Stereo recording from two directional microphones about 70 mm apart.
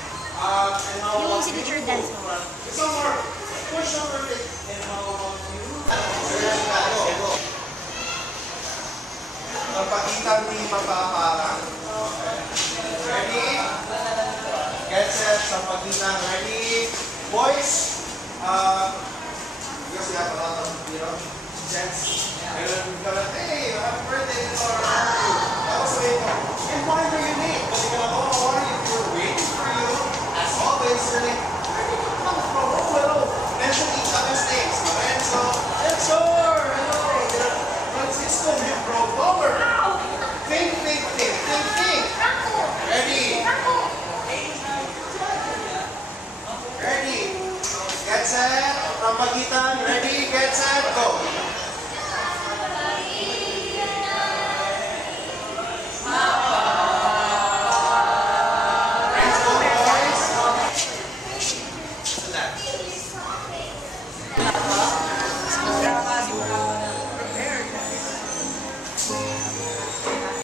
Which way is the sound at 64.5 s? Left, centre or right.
Centre.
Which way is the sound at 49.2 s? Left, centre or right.
Right.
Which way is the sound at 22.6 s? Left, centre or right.
Centre.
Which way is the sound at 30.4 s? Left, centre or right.
Centre.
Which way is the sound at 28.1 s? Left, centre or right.
Centre.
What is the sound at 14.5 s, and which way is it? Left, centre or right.
Speech, centre.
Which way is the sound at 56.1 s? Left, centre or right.
Centre.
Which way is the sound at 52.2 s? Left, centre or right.
Centre.